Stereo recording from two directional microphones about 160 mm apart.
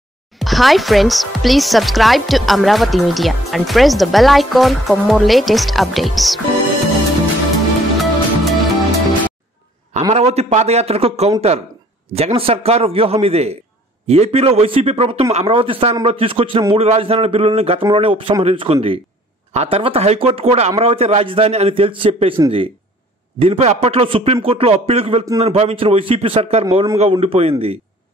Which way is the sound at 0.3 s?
Centre (ahead or behind).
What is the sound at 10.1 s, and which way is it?
A man's voice, 40° right (ahead or behind).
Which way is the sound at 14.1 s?
40° right (ahead or behind).